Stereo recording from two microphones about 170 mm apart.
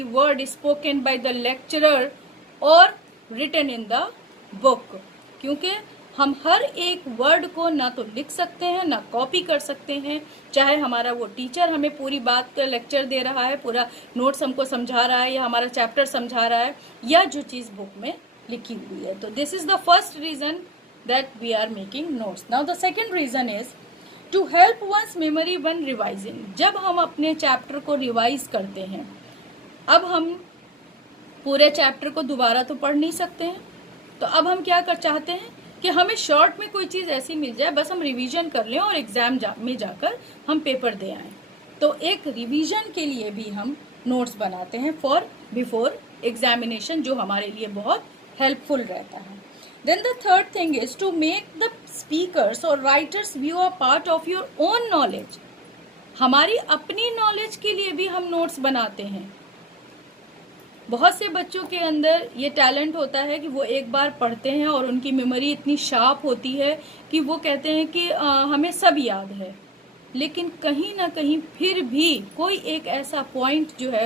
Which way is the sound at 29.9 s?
35° right (ahead or behind).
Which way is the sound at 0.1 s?
35° right (ahead or behind).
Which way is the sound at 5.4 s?
35° right (ahead or behind).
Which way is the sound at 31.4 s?
40° right (ahead or behind).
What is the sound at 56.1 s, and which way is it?
A woman's voice, 35° right (ahead or behind).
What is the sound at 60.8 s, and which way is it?
A woman's voice, 35° right (ahead or behind).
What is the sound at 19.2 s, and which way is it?
A woman's voice, 35° right (ahead or behind).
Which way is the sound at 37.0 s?
40° right (ahead or behind).